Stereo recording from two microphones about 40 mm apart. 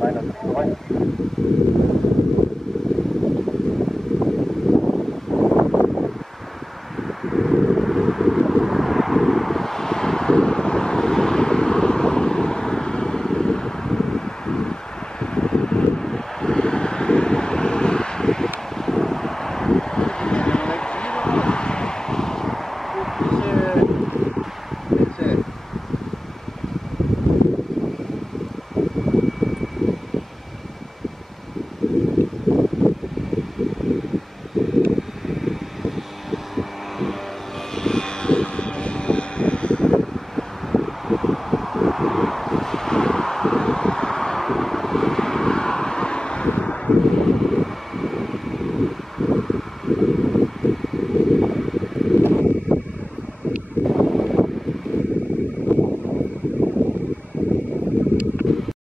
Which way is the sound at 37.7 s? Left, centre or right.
Centre.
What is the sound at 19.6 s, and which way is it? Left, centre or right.
Vehicle, centre.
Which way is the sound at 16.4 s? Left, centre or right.
Centre.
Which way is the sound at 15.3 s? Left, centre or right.
Left.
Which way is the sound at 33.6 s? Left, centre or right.
Centre.